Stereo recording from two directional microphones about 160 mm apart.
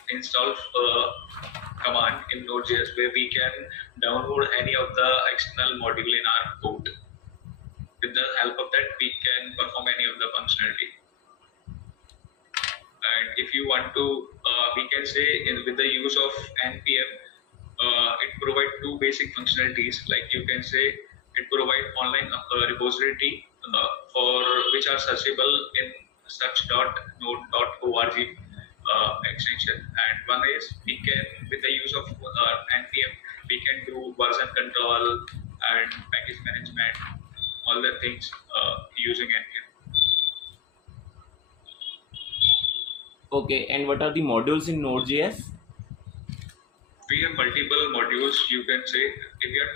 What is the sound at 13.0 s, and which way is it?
A man's voice, 45° left (ahead or behind).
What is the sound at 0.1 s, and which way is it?
A man's voice, 50° left (ahead or behind).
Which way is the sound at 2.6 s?
45° left (ahead or behind).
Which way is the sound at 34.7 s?
45° left (ahead or behind).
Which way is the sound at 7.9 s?
45° left (ahead or behind).